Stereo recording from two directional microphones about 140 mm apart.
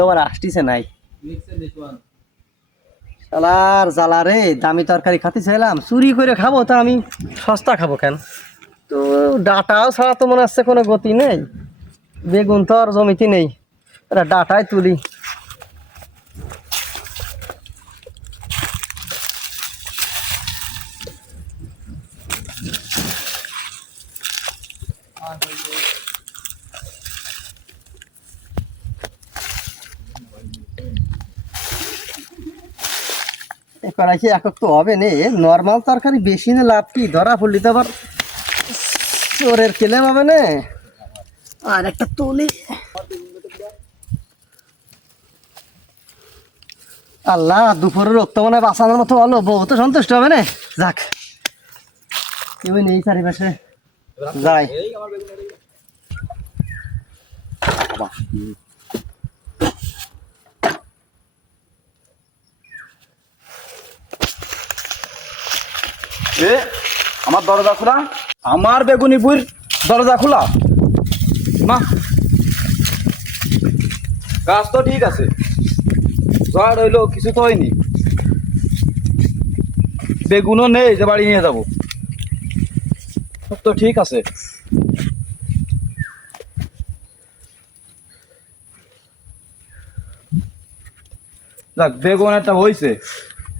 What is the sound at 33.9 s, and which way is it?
Speech, 30° left (ahead or behind).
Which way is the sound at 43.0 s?
90° right.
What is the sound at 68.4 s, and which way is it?
Speech, 10° left (ahead or behind).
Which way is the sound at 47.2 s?
10° left (ahead or behind).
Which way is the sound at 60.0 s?
35° right (ahead or behind).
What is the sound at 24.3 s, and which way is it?
Biting, 25° right (ahead or behind).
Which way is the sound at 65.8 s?
90° right.